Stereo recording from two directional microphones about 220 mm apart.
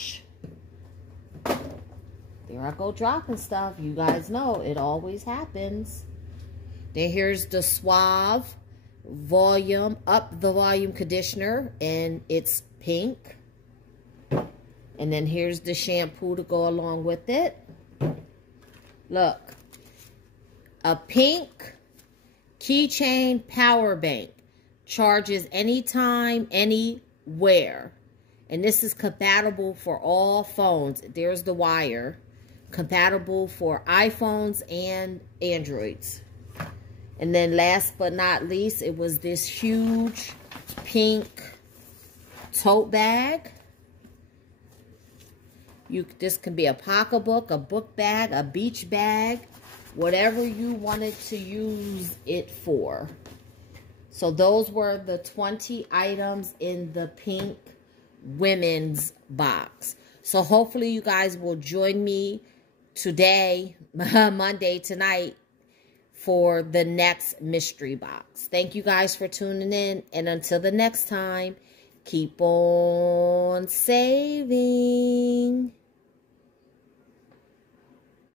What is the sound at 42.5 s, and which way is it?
Speech, 50° left (ahead or behind).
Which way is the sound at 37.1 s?
35° left (ahead or behind).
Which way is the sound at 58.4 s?
50° left (ahead or behind).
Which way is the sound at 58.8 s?
50° left (ahead or behind).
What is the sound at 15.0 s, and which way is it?
Speech, 30° left (ahead or behind).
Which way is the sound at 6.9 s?
45° left (ahead or behind).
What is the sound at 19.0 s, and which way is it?
Speech, 40° left (ahead or behind).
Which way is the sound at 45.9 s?
50° left (ahead or behind).